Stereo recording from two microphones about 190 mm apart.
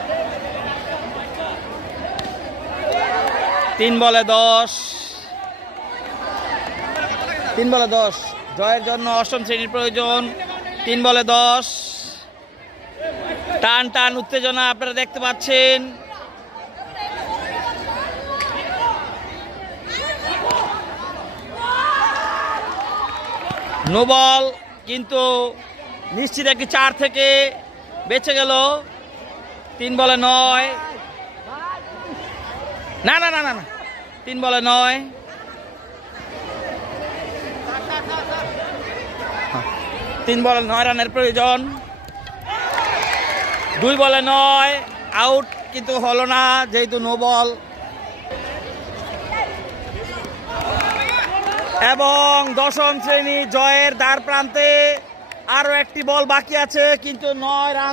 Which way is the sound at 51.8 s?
15° right (ahead or behind).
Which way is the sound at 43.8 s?
5° right (ahead or behind).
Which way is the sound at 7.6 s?
20° right (ahead or behind).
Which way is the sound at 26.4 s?
5° right (ahead or behind).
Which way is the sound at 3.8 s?
5° right (ahead or behind).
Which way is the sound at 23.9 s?
5° right (ahead or behind).